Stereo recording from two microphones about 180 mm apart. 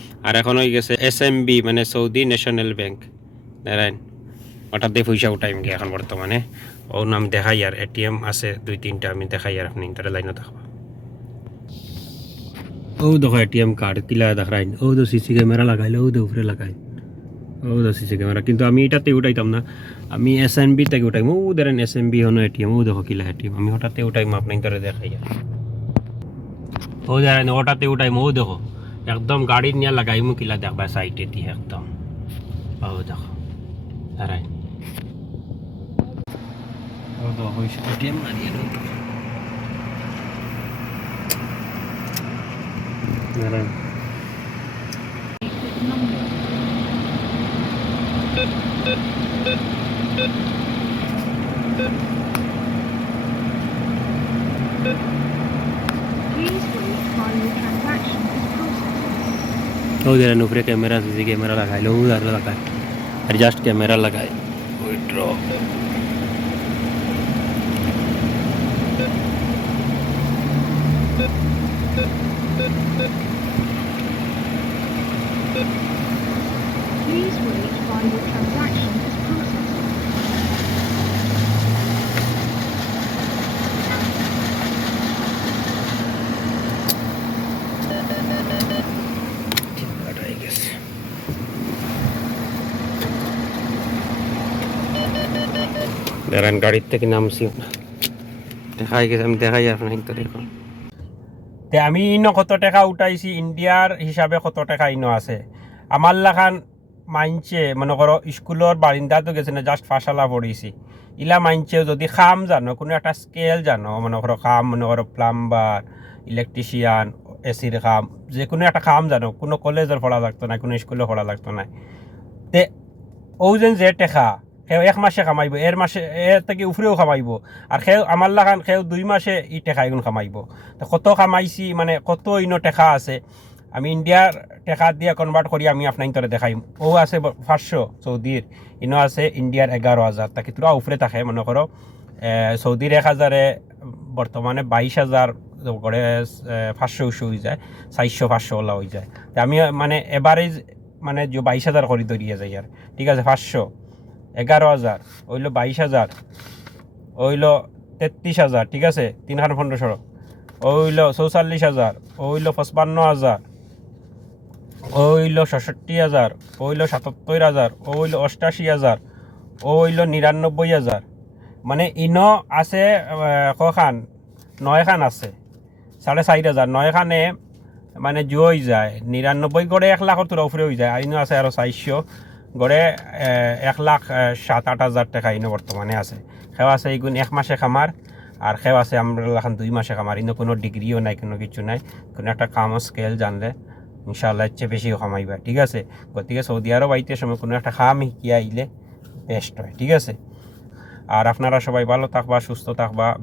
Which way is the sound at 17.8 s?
15° right (ahead or behind).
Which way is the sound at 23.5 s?
15° left (ahead or behind).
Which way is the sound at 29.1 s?
5° right (ahead or behind).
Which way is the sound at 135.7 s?
Centre (ahead or behind).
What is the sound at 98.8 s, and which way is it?
Speech, 15° right (ahead or behind).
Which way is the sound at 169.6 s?
Centre (ahead or behind).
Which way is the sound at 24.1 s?
Centre (ahead or behind).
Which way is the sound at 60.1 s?
Centre (ahead or behind).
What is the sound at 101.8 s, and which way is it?
Speech, centre (ahead or behind).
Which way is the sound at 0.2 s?
Centre (ahead or behind).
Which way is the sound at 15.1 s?
5° right (ahead or behind).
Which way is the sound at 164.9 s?
Centre (ahead or behind).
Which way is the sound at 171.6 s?
10° right (ahead or behind).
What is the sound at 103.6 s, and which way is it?
Speech, centre (ahead or behind).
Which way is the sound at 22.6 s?
Centre (ahead or behind).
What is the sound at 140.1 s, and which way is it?
Speech, 5° right (ahead or behind).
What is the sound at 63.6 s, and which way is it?
Speech, 20° right (ahead or behind).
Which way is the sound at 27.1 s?
5° right (ahead or behind).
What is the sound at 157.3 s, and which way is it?
A man's voice, 15° right (ahead or behind).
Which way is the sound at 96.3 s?
5° right (ahead or behind).